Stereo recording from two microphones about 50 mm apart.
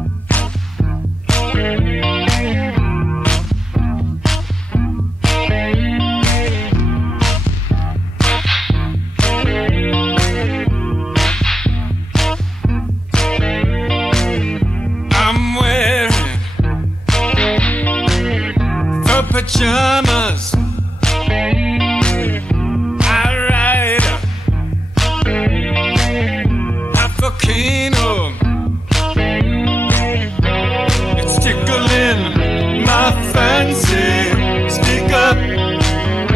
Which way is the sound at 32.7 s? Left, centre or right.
Left.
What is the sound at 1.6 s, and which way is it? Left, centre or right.
Music, left.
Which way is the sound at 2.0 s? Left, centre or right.
Centre.